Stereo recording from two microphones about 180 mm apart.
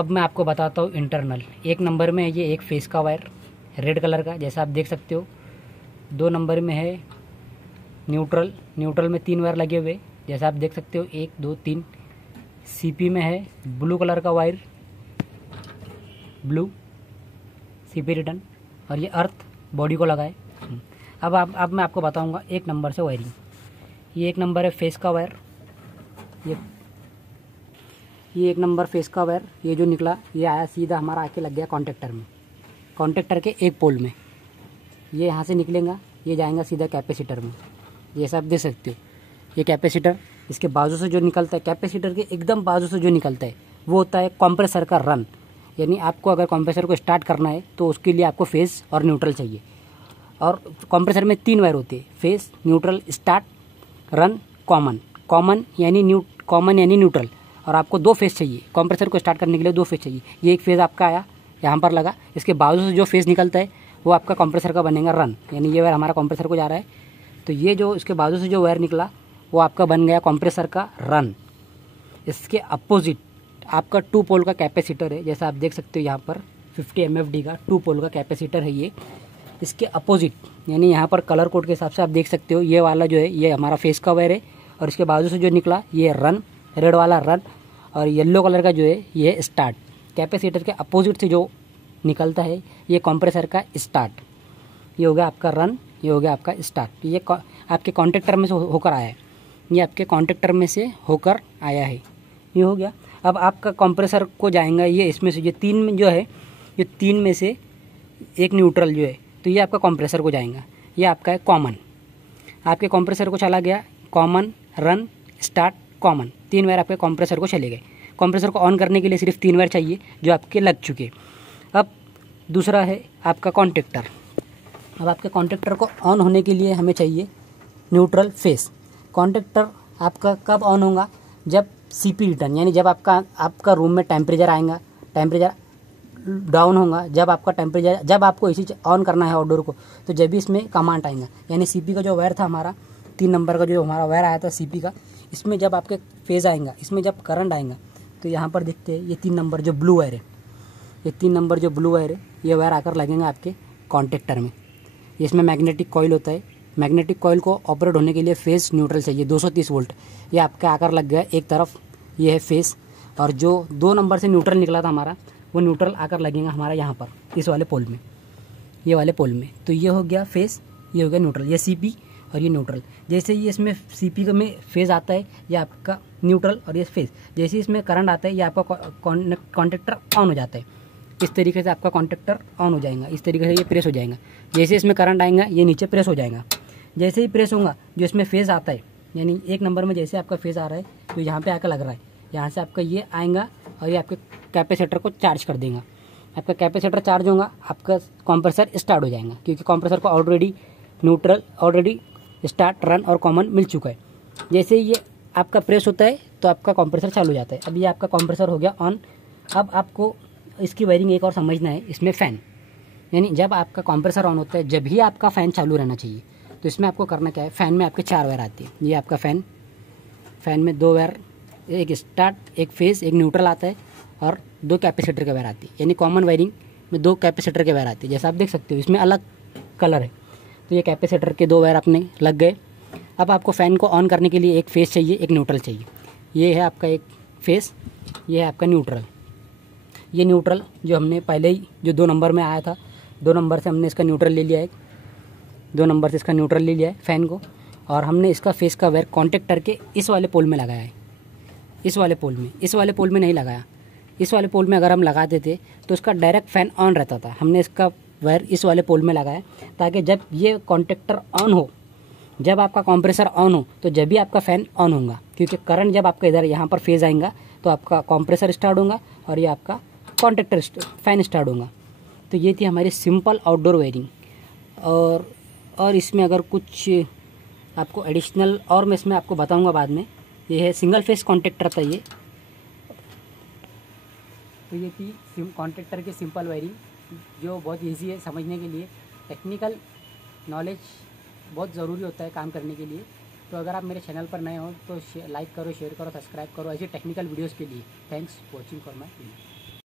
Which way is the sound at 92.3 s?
20° right (ahead or behind).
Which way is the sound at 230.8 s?
35° right (ahead or behind).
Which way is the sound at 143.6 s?
20° left (ahead or behind).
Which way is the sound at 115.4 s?
10° right (ahead or behind).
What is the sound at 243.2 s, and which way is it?
Speech, 15° right (ahead or behind).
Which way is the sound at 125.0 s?
30° right (ahead or behind).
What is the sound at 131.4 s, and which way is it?
Speech, 25° right (ahead or behind).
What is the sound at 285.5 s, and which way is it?
Speech, 10° left (ahead or behind).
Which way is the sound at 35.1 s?
35° right (ahead or behind).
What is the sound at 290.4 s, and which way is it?
Speech, 5° left (ahead or behind).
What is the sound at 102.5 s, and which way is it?
Speech, 15° right (ahead or behind).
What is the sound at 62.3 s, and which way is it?
Speech, 10° right (ahead or behind).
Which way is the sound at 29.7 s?
25° right (ahead or behind).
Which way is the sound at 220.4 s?
50° right (ahead or behind).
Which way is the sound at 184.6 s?
50° right (ahead or behind).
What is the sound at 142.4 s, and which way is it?
Speech, 20° right (ahead or behind).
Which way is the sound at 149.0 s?
30° right (ahead or behind).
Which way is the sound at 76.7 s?
45° right (ahead or behind).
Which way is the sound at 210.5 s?
40° right (ahead or behind).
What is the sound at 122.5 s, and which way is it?
A woman's voice, centre (ahead or behind).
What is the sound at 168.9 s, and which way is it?
Speech, 50° right (ahead or behind).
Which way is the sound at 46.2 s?
10° right (ahead or behind).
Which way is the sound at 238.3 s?
45° right (ahead or behind).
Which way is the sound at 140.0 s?
25° right (ahead or behind).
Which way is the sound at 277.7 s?
40° right (ahead or behind).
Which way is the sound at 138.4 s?
15° right (ahead or behind).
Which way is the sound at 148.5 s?
10° right (ahead or behind).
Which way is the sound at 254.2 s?
45° right (ahead or behind).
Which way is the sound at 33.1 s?
45° right (ahead or behind).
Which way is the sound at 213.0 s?
55° right (ahead or behind).